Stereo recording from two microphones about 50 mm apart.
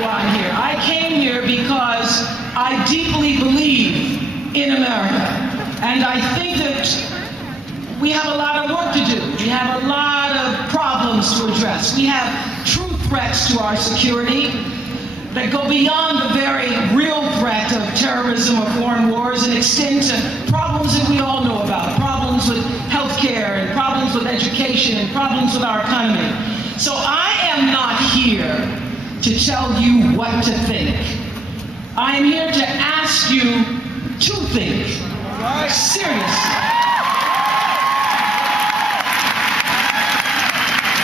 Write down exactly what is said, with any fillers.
I'm here. I came here because I deeply believe in America. And I think that we have a lot of work to do. We have a lot of problems to address. We have true threats to our security that go beyond the very real threat of terrorism or foreign wars and extend to problems that we all know about, problems with health care and problems with education and problems with our economy. So I am not here to tell you what to think. I am here to ask you to think. Seriously.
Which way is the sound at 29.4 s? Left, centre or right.
Centre.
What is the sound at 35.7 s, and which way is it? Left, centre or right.
Speech, centre.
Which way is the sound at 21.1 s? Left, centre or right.
Right.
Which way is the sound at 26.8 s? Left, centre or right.
Centre.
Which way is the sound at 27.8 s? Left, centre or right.
Centre.